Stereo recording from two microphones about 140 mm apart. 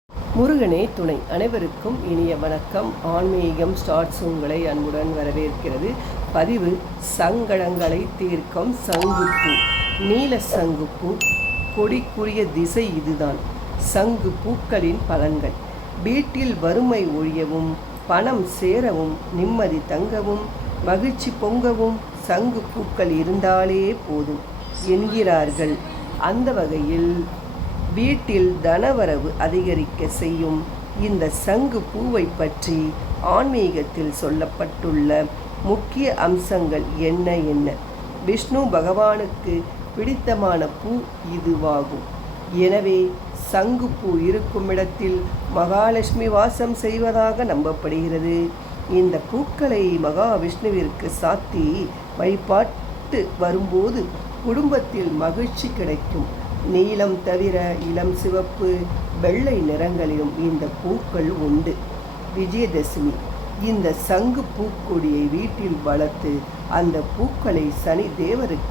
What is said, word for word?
முருகனே துணை. அனைவருக்கும் இனிய வணக்கம். ஆன்மீகம் ஸ்டார்ட்ஸ் உங்களை அன்புடன் வரவேற்கிறது. பதிவு சங்கடங்களை தீர்க்கும் சங்குப்பூ. நீல சங்குப்பூ கொடிக்குரிய திசை இதுதான். சங்கு பூக்களின் பலன்கள்: வீட்டில் வறுமை ஒழியவும், பணம் சேரவும், நிம்மதி தங்கவும், மகிழ்ச்சி பொங்கவும் சங்கு பூக்கள் இருந்தாலே போதும் என்கிறார்கள். அந்த வகையில் வீட்டில் தனவரவு அதிகரிக்க செய்யும் இந்த சங்கு பூவை பற்றி ஆன்மீகத்தில் சொல்லப்பட்டுள்ள முக்கிய அம்சங்கள் என்ன என்ன? விஷ்ணு பகவானுக்கு பிடித்தமான பூ இதுவாகும். எனவே சங்கு பூ இருக்கும் இடத்தில் மகாலட்சுமி வாசம் செய்வதாக நம்பப்படுகிறது. இந்த பூக்களை மகாவிஷ்ணுவிற்கு சாத்தி வழிபாட்டு வரும்போது குடும்பத்தில் மகிழ்ச்சி கிடைக்கும். நீலம் தவிர இளம் சிவப்பு, வெள்ளை நிறங்களிலும் இந்த பூக்கள் உண்டு. விஜயதசமி இந்த சங்கு பூக்கொடியை வீட்டில் வளர்த்து அந்த பூக்களை சனி தேவருக்கு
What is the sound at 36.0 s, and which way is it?
Speech, 15° right (ahead or behind).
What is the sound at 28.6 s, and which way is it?
Speech, 10° right (ahead or behind).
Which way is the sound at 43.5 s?
15° right (ahead or behind).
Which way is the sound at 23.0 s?
20° right (ahead or behind).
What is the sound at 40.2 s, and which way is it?
Speech, 20° right (ahead or behind).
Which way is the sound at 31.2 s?
15° right (ahead or behind).